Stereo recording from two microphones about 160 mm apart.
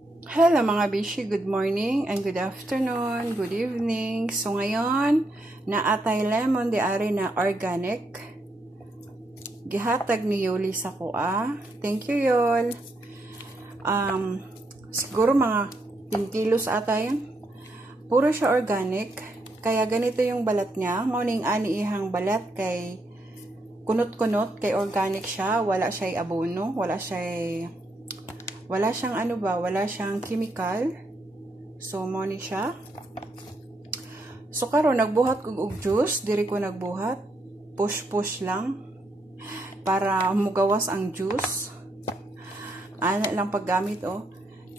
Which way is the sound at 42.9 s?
10° right (ahead or behind).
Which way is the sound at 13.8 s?
15° right (ahead or behind).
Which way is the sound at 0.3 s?
5° right (ahead or behind).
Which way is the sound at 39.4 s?
15° right (ahead or behind).